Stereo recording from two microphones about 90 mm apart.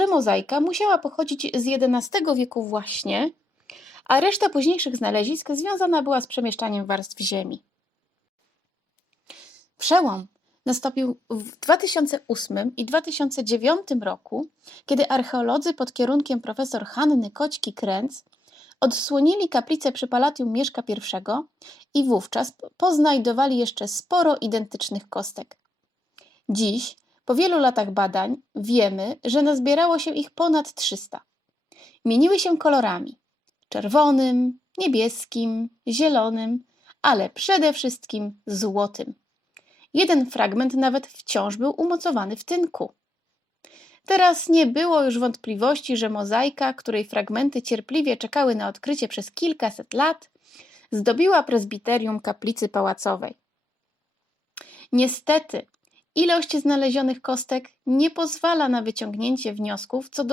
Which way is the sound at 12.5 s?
35° left (ahead or behind).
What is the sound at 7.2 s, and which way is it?
Speech, 50° left (ahead or behind).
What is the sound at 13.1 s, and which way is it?
Speech, 10° left (ahead or behind).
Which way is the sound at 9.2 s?
10° right (ahead or behind).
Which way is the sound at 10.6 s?
5° right (ahead or behind).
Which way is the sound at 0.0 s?
Centre (ahead or behind).